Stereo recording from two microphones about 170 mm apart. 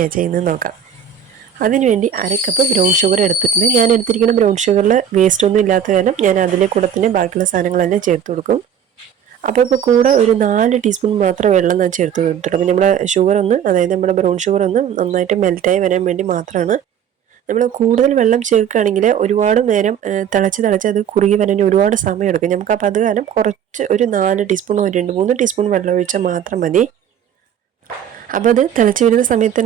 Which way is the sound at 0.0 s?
55° right (ahead or behind).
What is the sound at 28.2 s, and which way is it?
Speech, 50° right (ahead or behind).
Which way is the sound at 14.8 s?
50° right (ahead or behind).